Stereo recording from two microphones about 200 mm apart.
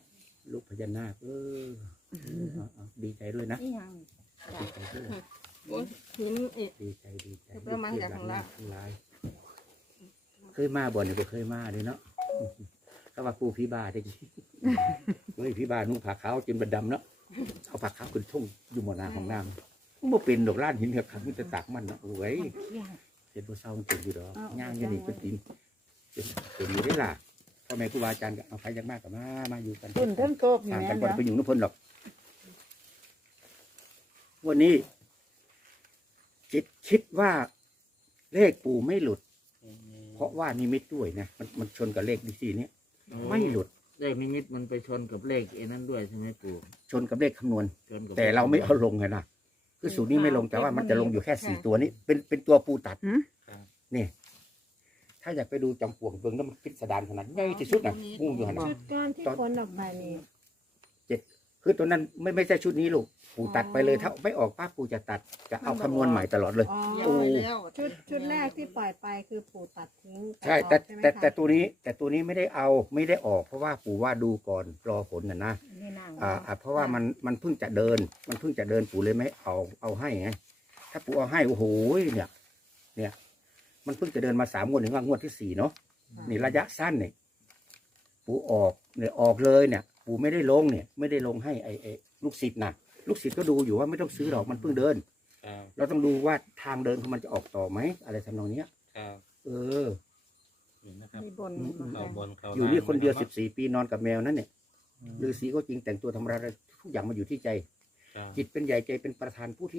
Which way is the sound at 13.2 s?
10° right (ahead or behind).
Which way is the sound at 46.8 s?
5° right (ahead or behind).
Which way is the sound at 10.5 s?
5° right (ahead or behind).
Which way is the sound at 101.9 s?
35° left (ahead or behind).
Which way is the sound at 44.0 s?
55° left (ahead or behind).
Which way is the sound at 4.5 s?
15° left (ahead or behind).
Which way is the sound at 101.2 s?
15° left (ahead or behind).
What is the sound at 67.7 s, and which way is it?
Speech, 45° right (ahead or behind).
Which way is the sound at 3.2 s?
5° right (ahead or behind).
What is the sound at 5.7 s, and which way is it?
Speech, 30° left (ahead or behind).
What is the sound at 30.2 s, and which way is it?
Speech, 15° right (ahead or behind).